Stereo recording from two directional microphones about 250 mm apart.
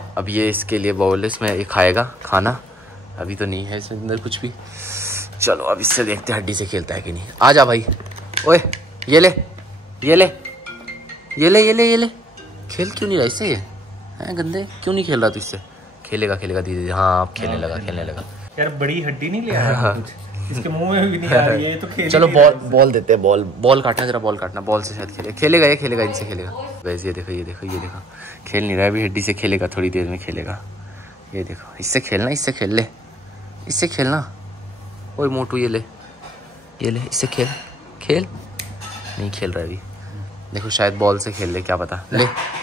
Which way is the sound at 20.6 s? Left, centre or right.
Right.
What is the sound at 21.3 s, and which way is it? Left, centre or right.
A man's voice, centre.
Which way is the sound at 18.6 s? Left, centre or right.
Right.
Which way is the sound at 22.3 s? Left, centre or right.
Right.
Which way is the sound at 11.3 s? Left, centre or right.
Centre.